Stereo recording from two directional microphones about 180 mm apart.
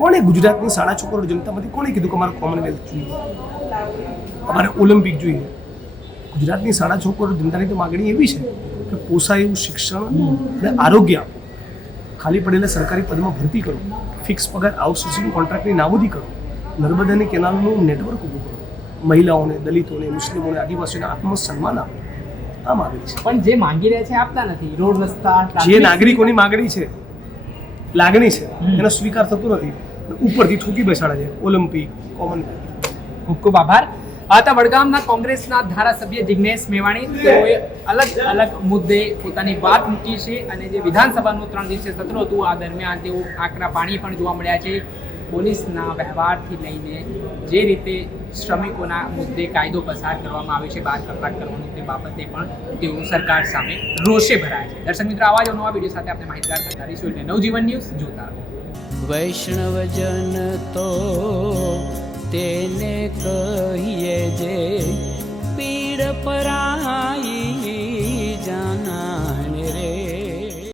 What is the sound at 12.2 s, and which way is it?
Speech, centre (ahead or behind).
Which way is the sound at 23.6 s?
20° right (ahead or behind).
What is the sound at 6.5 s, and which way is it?
Speech, centre (ahead or behind).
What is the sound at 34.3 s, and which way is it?
A man's voice, 5° left (ahead or behind).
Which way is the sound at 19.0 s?
Centre (ahead or behind).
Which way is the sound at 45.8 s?
10° left (ahead or behind).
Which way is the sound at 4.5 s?
Centre (ahead or behind).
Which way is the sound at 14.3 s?
Centre (ahead or behind).